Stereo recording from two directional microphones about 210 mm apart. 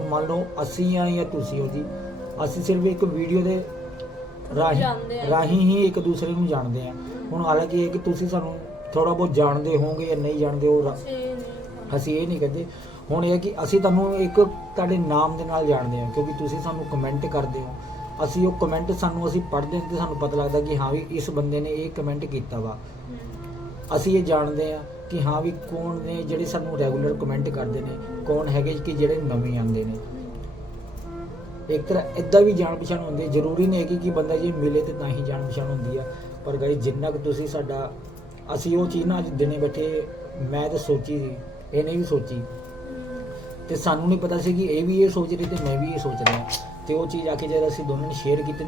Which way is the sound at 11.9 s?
15° right (ahead or behind).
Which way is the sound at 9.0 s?
20° right (ahead or behind).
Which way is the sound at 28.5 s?
15° right (ahead or behind).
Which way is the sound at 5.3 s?
20° right (ahead or behind).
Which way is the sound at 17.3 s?
15° right (ahead or behind).